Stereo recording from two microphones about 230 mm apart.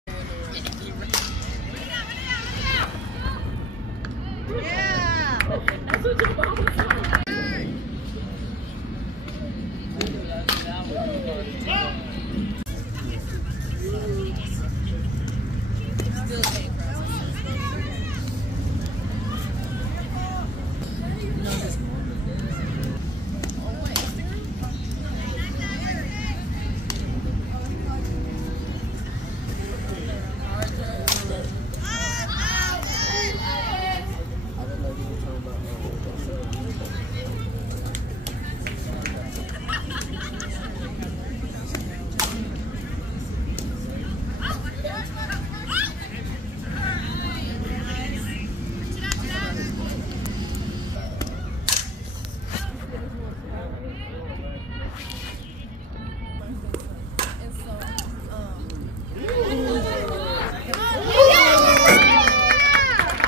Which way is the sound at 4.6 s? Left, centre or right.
Right.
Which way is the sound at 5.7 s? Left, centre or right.
Right.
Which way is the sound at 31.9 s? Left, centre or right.
Centre.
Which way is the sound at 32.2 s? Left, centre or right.
Centre.